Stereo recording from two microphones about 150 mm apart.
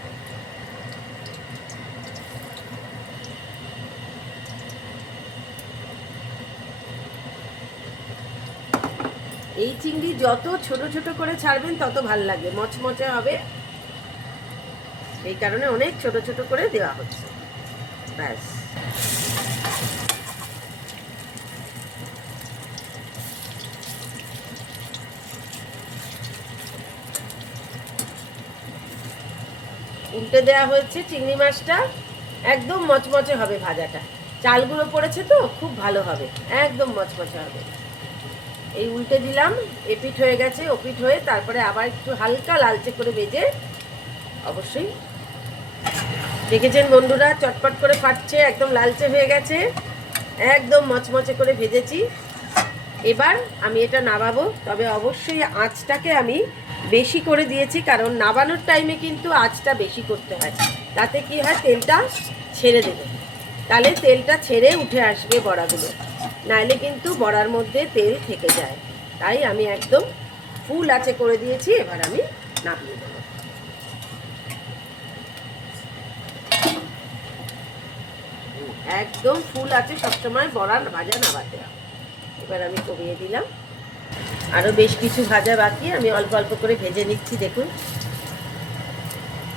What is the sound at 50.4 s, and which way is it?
Speech, 10° right (ahead or behind).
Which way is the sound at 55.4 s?
15° right (ahead or behind).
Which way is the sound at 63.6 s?
10° right (ahead or behind).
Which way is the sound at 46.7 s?
5° right (ahead or behind).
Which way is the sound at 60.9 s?
10° right (ahead or behind).